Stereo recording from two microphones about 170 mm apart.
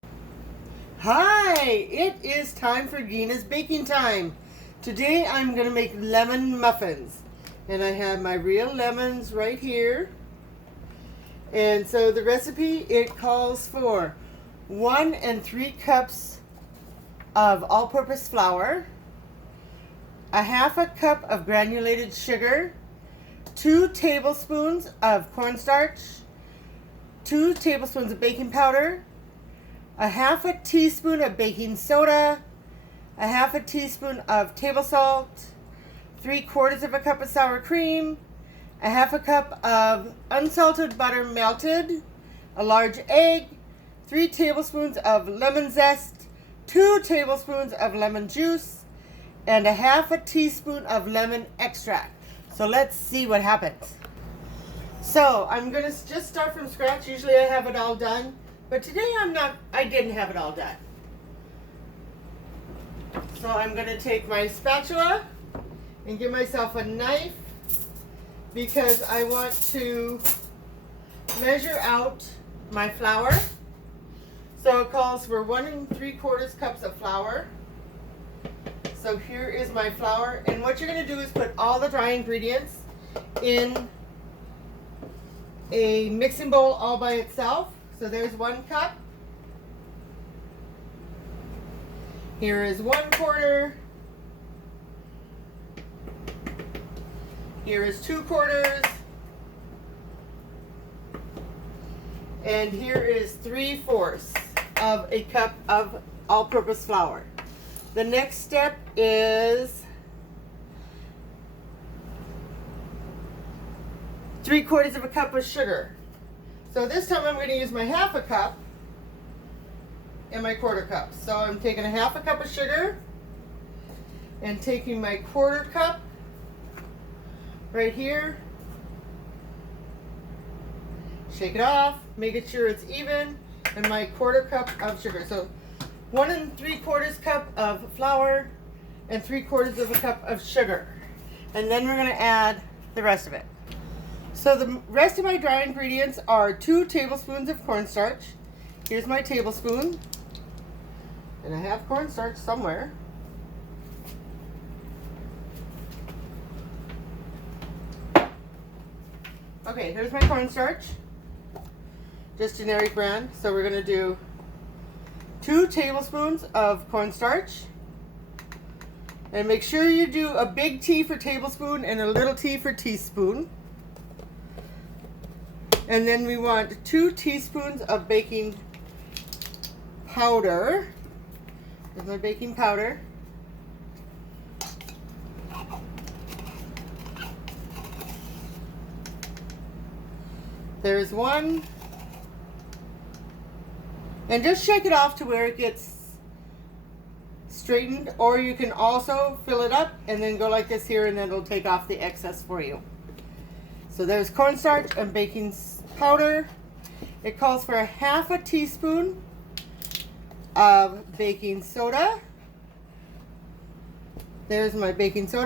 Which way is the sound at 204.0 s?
15° right (ahead or behind).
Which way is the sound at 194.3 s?
15° right (ahead or behind).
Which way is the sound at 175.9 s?
15° right (ahead or behind).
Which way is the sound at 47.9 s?
15° right (ahead or behind).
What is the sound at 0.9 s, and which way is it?
A woman's voice, 15° right (ahead or behind).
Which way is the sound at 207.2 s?
15° right (ahead or behind).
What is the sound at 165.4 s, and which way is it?
A woman's voice, 15° right (ahead or behind).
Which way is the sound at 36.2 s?
15° right (ahead or behind).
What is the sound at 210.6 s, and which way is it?
Speech, 15° right (ahead or behind).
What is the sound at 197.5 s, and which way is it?
Speech, 20° right (ahead or behind).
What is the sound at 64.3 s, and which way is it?
A woman's voice, 10° right (ahead or behind).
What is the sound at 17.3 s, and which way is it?
A woman's voice, 20° right (ahead or behind).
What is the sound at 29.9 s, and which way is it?
A woman's voice, 15° right (ahead or behind).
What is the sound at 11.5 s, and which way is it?
A woman's voice, 10° right (ahead or behind).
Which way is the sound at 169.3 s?
15° right (ahead or behind).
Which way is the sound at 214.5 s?
15° right (ahead or behind).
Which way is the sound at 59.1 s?
10° right (ahead or behind).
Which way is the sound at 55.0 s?
20° right (ahead or behind).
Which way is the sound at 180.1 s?
15° right (ahead or behind).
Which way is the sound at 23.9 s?
15° right (ahead or behind).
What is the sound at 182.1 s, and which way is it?
A woman's voice, 15° right (ahead or behind).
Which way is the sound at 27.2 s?
15° right (ahead or behind).